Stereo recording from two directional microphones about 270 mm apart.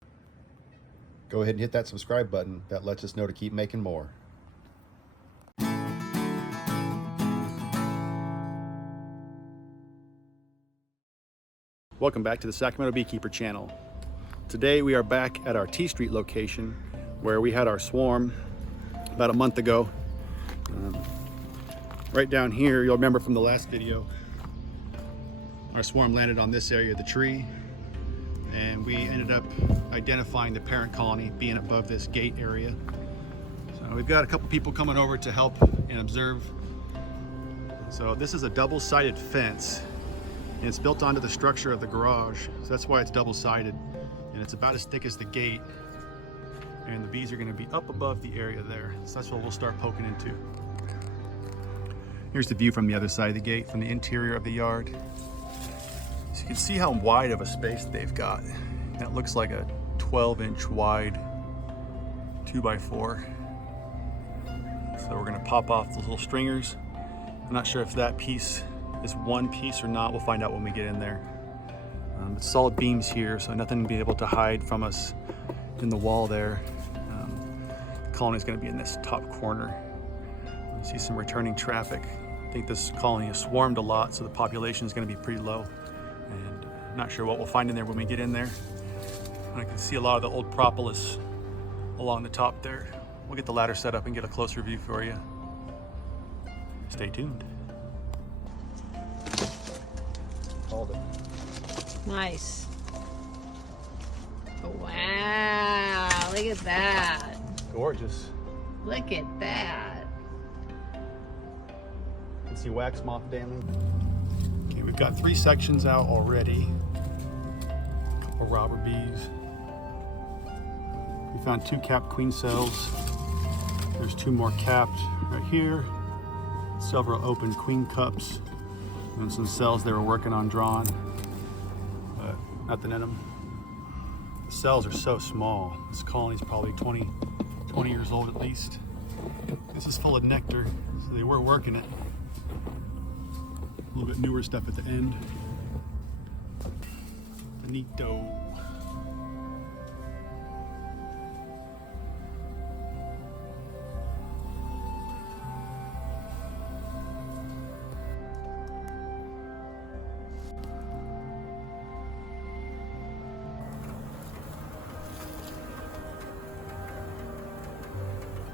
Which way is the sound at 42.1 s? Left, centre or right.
Centre.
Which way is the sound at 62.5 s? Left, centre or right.
Centre.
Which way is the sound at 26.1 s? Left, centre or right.
Right.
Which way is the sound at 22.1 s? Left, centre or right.
Centre.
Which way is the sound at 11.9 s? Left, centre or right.
Centre.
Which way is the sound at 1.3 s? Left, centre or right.
Centre.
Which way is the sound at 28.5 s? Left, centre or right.
Centre.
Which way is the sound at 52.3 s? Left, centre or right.
Centre.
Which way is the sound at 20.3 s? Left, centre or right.
Centre.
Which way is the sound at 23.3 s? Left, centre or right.
Right.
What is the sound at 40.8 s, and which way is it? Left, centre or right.
Speech, centre.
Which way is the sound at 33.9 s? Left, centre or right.
Centre.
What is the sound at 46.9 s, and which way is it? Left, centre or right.
Speech, centre.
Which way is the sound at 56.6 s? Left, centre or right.
Centre.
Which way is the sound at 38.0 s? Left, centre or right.
Centre.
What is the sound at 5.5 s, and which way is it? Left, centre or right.
Music, centre.